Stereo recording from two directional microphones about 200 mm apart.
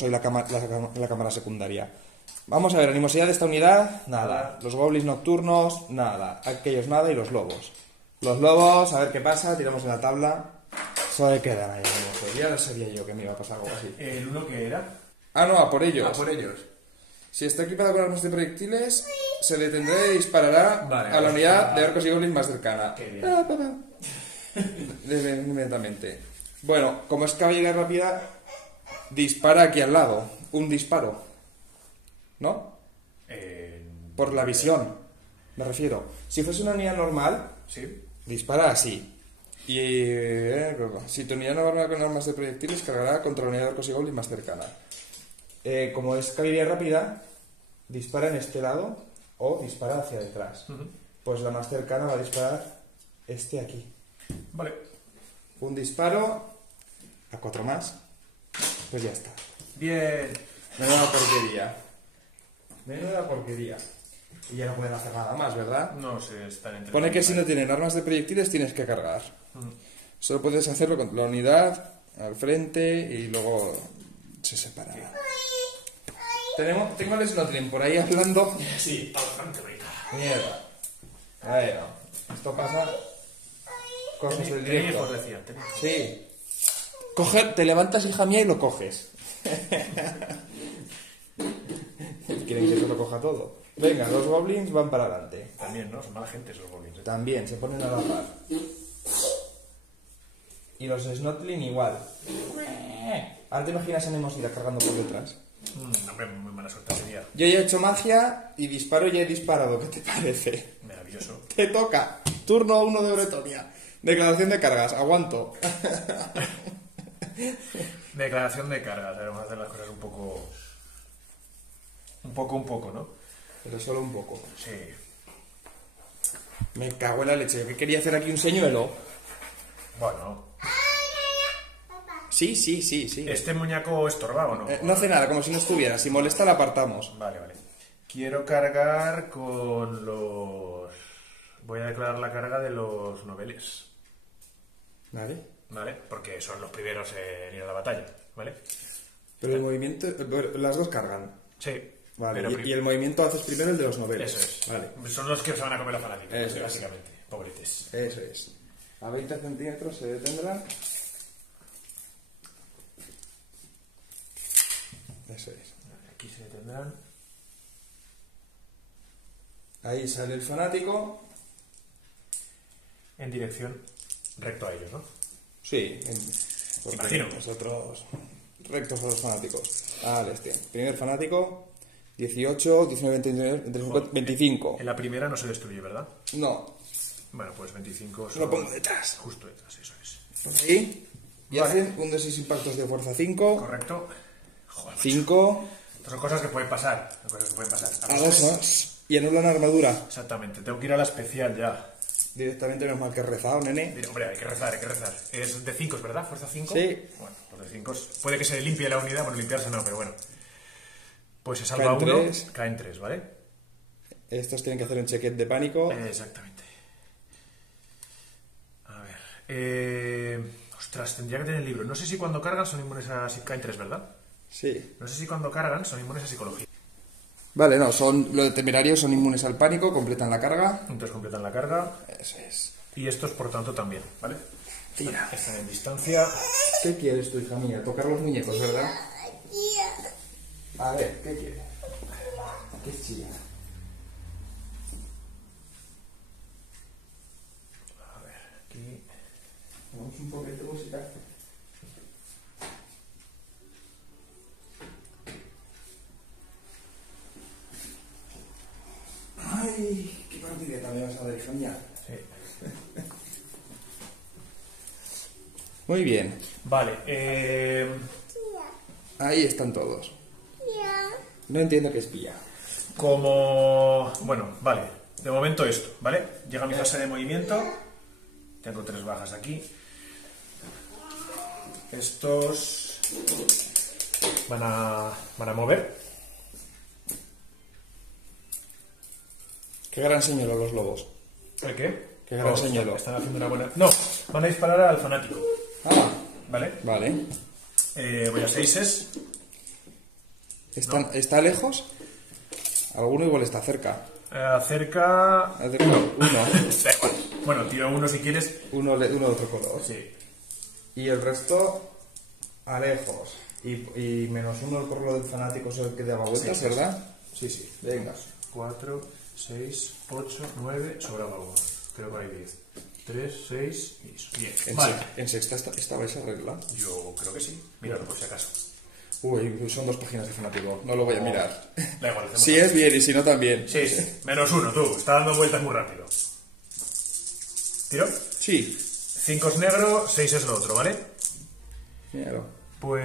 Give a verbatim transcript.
y la, cama, la, la cámara secundaria. Vamos a ver, animosidad de esta unidad, nada. Los goblins nocturnos, nada. Aquellos nada y los lobos. Los lobos, a ver qué pasa, tiramos en la tabla. Solo quedan ahí. Ya sabía yo que me iba a pasar algo así. ¿El uno qué era? Ah, no, a por ellos. A por ellos. Si está equipada con armas de proyectiles, se detendrá y disparará vale, a la unidad está... de orcos y goblins más cercana. Qué bien. Ah, papá. Inmediatamente. Bueno, como es caballería rápida, dispara aquí al lado. Un disparo. ¿No? Eh, Por la visión, me refiero. Si fuese una unidad normal, ¿sí? Dispara así. Y eh, si tu unidad no va con armas de proyectiles, cargará contra la unidad de orcos y goblins más cercana. Eh, como es caballería rápida, dispara en este lado o dispara hacia detrás. Uh-huh. Pues la más cercana va a disparar este aquí. Vale. Un disparo a cuatro más. Pues ya está. Bien. Menuda porquería. Menuda porquería. Y ya no pueden hacer nada más, ¿verdad? No, se están entre. Pone que si no tienen armas de proyectiles tienes que cargar. Uh-huh. Solo puedes hacerlo con la unidad al frente y luego se separan. Tenemos, tengo el Slotlin por ahí hablando. Sí, bastante bonita. Mierda. Bueno, esto pasa. Cosas del directo. Sí. Coger, te levantas, hija mía, y lo coges. Quieren que se lo coja todo. Venga, los goblins van para adelante. También, ¿no? Son mala gente esos goblins. ¿eh? También, se ponen a la par. Y los Snotlin igual. Ahora te imaginas animosidad cargando por detrás. Mm, hombre, muy mala suerte sería. Yo ya he hecho magia y disparo y he disparado. ¿Qué te parece? Maravilloso. Te toca. Turno uno de Bretonia. Declaración de cargas. Aguanto. Declaración de cargas. Vamos a hacer las cosas un poco... Un poco, un poco, ¿no? Pero solo un poco. Sí. Me cago en la leche. ¿Qué quería hacer aquí un señuelo? Bueno. Sí, sí, sí, sí. ¿Este muñeco estorba o no? Eh, no hace nada, como si no estuviera. Si molesta, la apartamos. Vale, vale. Quiero cargar con los... Voy a declarar la carga de los noveles. Vale. Vale, porque son los primeros en ir a la batalla, ¿vale? Pero el movimiento... Las dos cargan. Sí. Vale, pero y, y el movimiento haces primero el de los noveles. Eso es. Vale. Son los que se van a comer los fanáticos, eso básicamente. Es. Pobretes. Eso es. A veinte centímetros se detendrán. Eso es. Aquí se detendrán. Ahí sale el fanático. en dirección recto a ellos, ¿no? Sí, porque imagino. Nosotros rectos a los fanáticos. Al este. Primer fanático, dieciocho, diecinueve, veintinueve, veinticinco. En la primera no se destruye, ¿verdad? No. Bueno, pues veinticinco. Lo pongo detrás. Justo detrás, eso es. Ahí. Y vale. Hacen un de seis impactos de fuerza cinco. Correcto. Joder, cinco. Estas son cosas que pueden pasar. Cosas que pueden pasar. A dos más. Y anulan armadura. Exactamente. Tengo que ir a la especial ya. Directamente, menos mal que he rezado, nene. Mira, hombre, hay que rezar, hay que rezar. Es de cinco, ¿verdad? ¿Fuerza cinco? Sí. Bueno, pues de cinco. Puede que se limpie la unidad, bueno, limpiarse no, pero bueno. Pues se salva uno, caen tres, ¿vale? Estos tienen que hacer un check de pánico. Eh, exactamente. A ver. Eh... Ostras, tendría que tener el libro. No sé si cuando cargan son inmunes a... caen tres, ¿verdad? Sí. No sé si cuando cargan son inmunes a psicología. Vale, no, son los temerarios son inmunes al pánico, completan la carga. Entonces completan la carga. Eso es. Y estos, por tanto, también, ¿vale? Tira. Están en distancia. ¿Qué quieres tú, hija mía? Tocar los muñecos, ¿verdad? A ver, ¿qué quieres? ¿Qué chilla? A ver, aquí... Vamos un poquito de música. Ay, qué partideta me vas a dar, hija mía. Sí. Muy bien. Vale. Eh... Ahí están todos. No entiendo qué es pía. Como... Bueno, vale. De momento esto, ¿vale? Llega mi fase de movimiento. Tengo tres bajas aquí. Estos van a, van a mover. Qué gran señuelo los lobos. ¿El qué? Qué gran oh, señuelo. Están haciendo una buena... No, van a disparar al fanático. Ah, ¿vale? Vale. Eh, voy a seises. ¿Está, ¿No? ¿Está lejos? Alguno igual está cerca. Eh, cerca... Uno. Uno. Bueno, tiro uno si quieres. Uno, uno de otro color. Sí. Y el resto a lejos. Y, y menos uno por lo del fanático es el que daba vueltas, sí, ¿verdad? Sí, sí. Venga. cuatro, seis, ocho, nueve, sobraba uno. Creo que hay diez. tres, seis y diez. ¿En, vale. se, ¿En sexta estaba esa regla? Yo creo que sí. Míralo por si acaso. Uy, son dos páginas de fanático. No lo voy a mirar. Da igual. Si es bien y si no también. Sí, sí. Menos uno, tú. Está dando vueltas muy rápido. ¿Tiro? Sí. cinco es negro, seis es lo otro, ¿vale? Claro. Pues...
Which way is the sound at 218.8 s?
5° left (ahead or behind).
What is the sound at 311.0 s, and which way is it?
Speech, 50° right (ahead or behind).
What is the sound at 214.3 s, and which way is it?
Speech, 50° right (ahead or behind).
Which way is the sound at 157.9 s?
45° left (ahead or behind).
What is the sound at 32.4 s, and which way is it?
Speech, 45° right (ahead or behind).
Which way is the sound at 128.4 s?
25° right (ahead or behind).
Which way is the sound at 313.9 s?
50° right (ahead or behind).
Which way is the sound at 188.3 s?
40° right (ahead or behind).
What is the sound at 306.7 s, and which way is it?
Speech, centre (ahead or behind).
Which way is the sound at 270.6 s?
45° right (ahead or behind).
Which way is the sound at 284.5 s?
25° left (ahead or behind).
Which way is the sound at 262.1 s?
10° left (ahead or behind).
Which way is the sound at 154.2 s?
5° right (ahead or behind).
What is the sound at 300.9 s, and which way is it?
Speech, 45° right (ahead or behind).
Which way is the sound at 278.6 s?
10° left (ahead or behind).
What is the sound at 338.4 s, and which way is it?
Speech, 40° right (ahead or behind).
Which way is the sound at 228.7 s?
35° right (ahead or behind).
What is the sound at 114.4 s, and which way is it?
Speech, 45° right (ahead or behind).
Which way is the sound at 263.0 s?
55° left (ahead or behind).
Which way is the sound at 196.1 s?
5° right (ahead or behind).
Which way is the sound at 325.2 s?
50° right (ahead or behind).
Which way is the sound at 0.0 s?
40° right (ahead or behind).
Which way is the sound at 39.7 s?
50° right (ahead or behind).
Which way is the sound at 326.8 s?
Centre (ahead or behind).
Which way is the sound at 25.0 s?
50° right (ahead or behind).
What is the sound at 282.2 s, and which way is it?
Speech, 30° left (ahead or behind).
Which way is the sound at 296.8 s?
45° right (ahead or behind).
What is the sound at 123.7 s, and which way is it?
Speech, 50° right (ahead or behind).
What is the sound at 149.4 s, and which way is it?
Speech, 45° left (ahead or behind).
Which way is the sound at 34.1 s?
50° right (ahead or behind).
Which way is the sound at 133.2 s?
Centre (ahead or behind).